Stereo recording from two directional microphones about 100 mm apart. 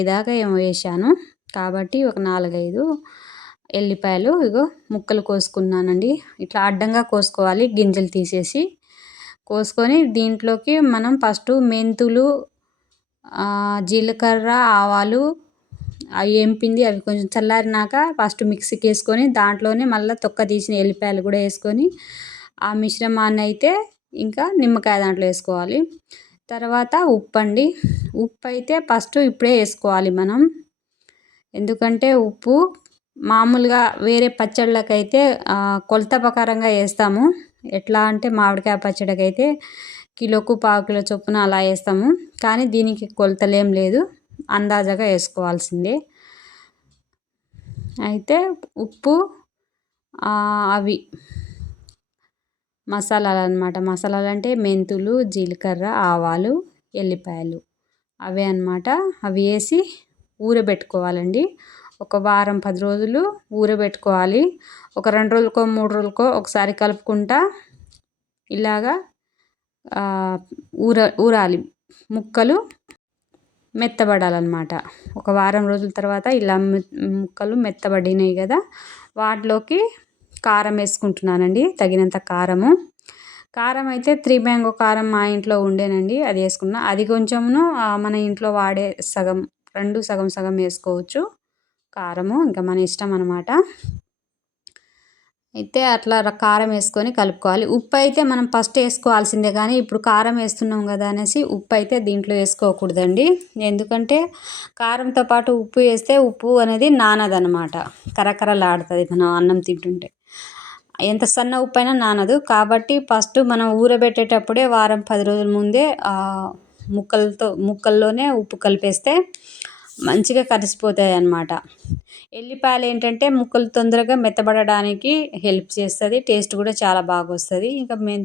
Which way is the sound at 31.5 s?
40° left (ahead or behind).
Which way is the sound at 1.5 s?
45° left (ahead or behind).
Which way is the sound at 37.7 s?
40° left (ahead or behind).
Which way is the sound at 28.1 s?
35° left (ahead or behind).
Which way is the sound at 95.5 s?
35° left (ahead or behind).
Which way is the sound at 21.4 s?
30° left (ahead or behind).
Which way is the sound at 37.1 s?
25° left (ahead or behind).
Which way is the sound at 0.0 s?
45° left (ahead or behind).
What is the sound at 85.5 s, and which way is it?
A woman's voice, 30° left (ahead or behind).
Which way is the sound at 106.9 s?
30° left (ahead or behind).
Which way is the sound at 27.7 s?
20° left (ahead or behind).